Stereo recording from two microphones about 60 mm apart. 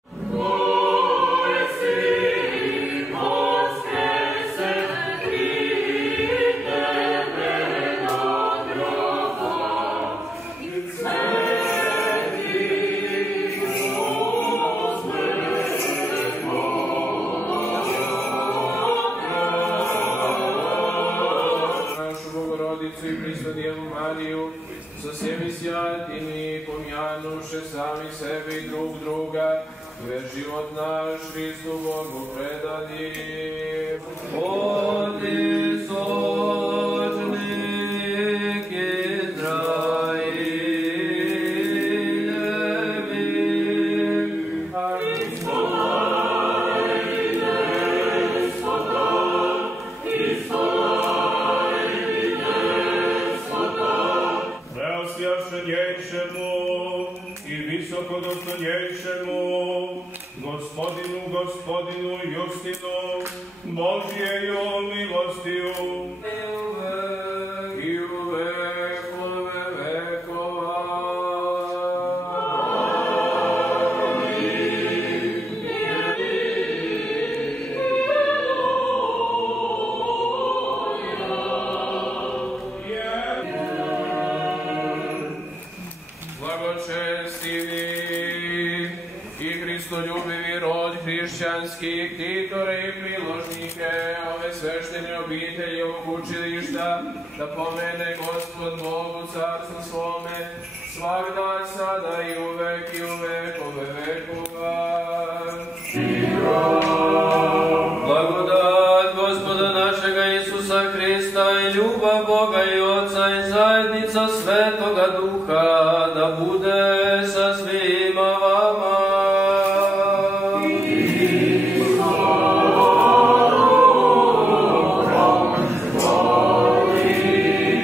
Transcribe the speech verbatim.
Sa svemi svjatimi pomjanuše sami sebe i drug druga, već život naš Hristu Bogu predadi. Ode sočnik Izrailjevi, Izvolajte svota, Izvolajte svota, preosvjašenjejšemu i visokodostojnjejšemu Gospodinu, Gospodinu Justinu, Božjeju milostiju i u vekove vekova. Hristoljubivi rod hrišćanskih, titore i priložnike ove sveštene obitelji ovog učilišta, da pomene Gospod Bog u carstvu svome, svagda, sada i uvek i u vekove vekova. Blagodat Gospoda našega Isusa Hrista i ljubav Boga i Otca i zajednica Svetoga Duha da bude sa svima vama.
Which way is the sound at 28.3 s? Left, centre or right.
Centre.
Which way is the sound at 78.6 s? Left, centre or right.
Centre.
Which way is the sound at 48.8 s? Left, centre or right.
Centre.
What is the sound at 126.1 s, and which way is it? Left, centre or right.
Choir, centre.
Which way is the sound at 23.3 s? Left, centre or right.
Centre.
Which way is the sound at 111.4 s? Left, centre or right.
Centre.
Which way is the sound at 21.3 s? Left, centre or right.
Left.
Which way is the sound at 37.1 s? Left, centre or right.
Centre.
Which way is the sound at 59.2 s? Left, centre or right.
Centre.